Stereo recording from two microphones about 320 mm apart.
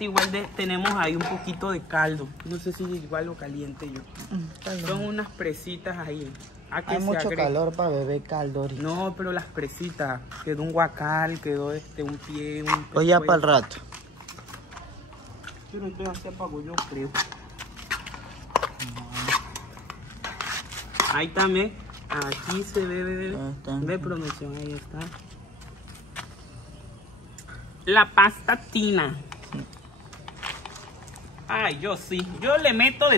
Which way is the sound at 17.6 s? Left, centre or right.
Centre.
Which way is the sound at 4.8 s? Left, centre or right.
Centre.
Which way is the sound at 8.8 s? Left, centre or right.
Centre.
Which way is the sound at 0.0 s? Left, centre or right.
Centre.